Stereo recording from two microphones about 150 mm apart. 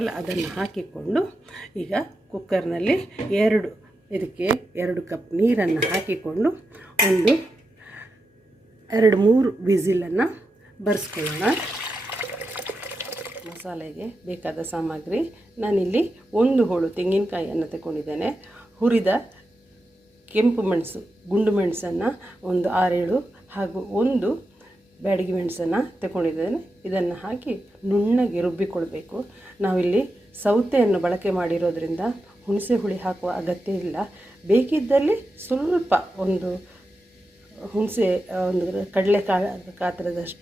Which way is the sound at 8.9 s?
25° right (ahead or behind).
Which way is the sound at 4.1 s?
10° right (ahead or behind).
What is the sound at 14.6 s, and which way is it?
A woman's voice, 10° right (ahead or behind).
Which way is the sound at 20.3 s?
10° right (ahead or behind).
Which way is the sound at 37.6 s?
5° right (ahead or behind).